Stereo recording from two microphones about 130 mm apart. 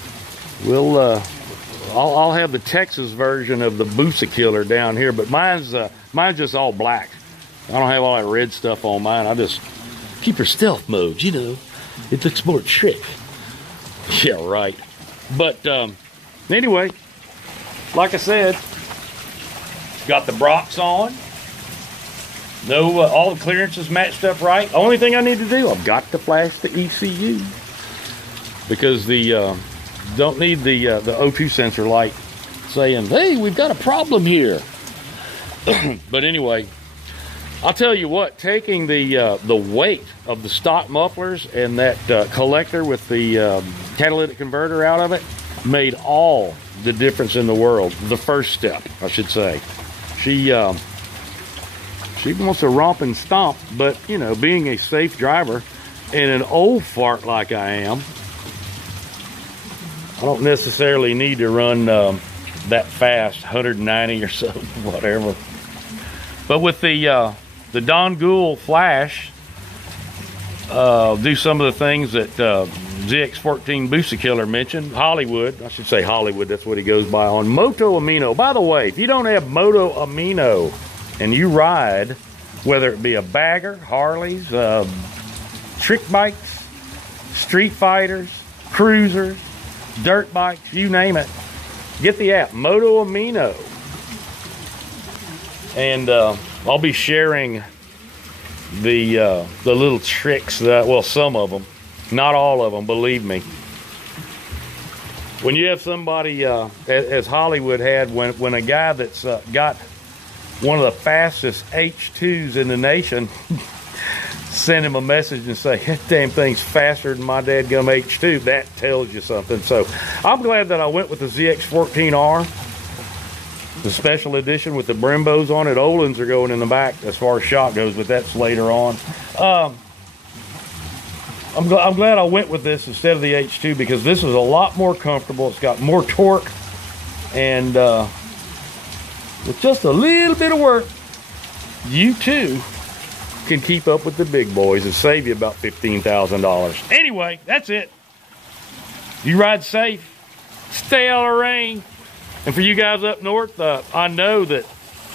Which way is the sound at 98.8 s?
5° left (ahead or behind).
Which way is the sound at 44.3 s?
20° left (ahead or behind).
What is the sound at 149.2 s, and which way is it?
Speech, 10° left (ahead or behind).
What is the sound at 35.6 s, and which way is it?
Speech, 65° left (ahead or behind).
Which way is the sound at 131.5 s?
20° left (ahead or behind).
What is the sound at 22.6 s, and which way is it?
Speech, centre (ahead or behind).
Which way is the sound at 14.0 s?
40° left (ahead or behind).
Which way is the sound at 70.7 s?
Centre (ahead or behind).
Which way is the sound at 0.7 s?
25° left (ahead or behind).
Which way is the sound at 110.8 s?
20° left (ahead or behind).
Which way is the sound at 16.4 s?
30° left (ahead or behind).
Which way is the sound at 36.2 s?
40° left (ahead or behind).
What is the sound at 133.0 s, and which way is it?
Speech, 20° left (ahead or behind).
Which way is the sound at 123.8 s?
20° left (ahead or behind).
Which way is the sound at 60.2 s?
20° left (ahead or behind).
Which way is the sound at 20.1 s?
5° right (ahead or behind).